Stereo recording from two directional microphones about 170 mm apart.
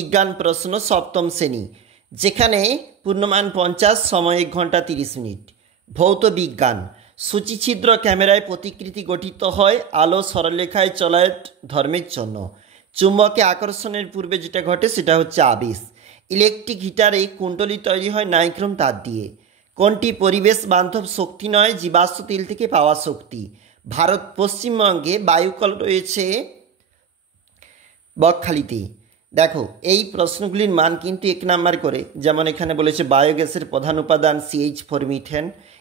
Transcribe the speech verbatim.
বিজ্ঞান প্রশ্ন সপ্তম শ্রেণী, যেখানে পূর্ণমান পঞ্চাশ, সময় এক ঘন্টা তিরিশ মিনিট। ভৌত বিজ্ঞান। সূচিছিদ্র ক্যামেরায় প্রতিকৃতি গঠিত হয় আলো সরলরেখায় চলায়ত ধর্মের জন্য। চুম্বকে আকর্ষণের পূর্বে যেটা ঘটে সেটা হচ্ছে আবেশ। ইলেকট্রিক হিটারে কুণ্ডলী তৈরি হয় নাইক্রোম তার দিয়ে। কোনটি পরিবেশ বান্ধব শক্তি নয়? জীবাশ্ম তেল থেকে পাওয়া শক্তি। ভারত পশ্চিমবঙ্গে বায়ুকল রয়েছে বকখালিতে। দেখো এই প্রশ্নগুলির মান কিন্তু এক নাম্বার করে, যেমন এখানে বলেছে বায়োগ্যাসের প্রধান উপাদান সিএইচ ফোর মিথেন।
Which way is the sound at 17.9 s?
35° right (ahead or behind).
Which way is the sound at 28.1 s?
40° right (ahead or behind).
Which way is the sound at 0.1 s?
40° right (ahead or behind).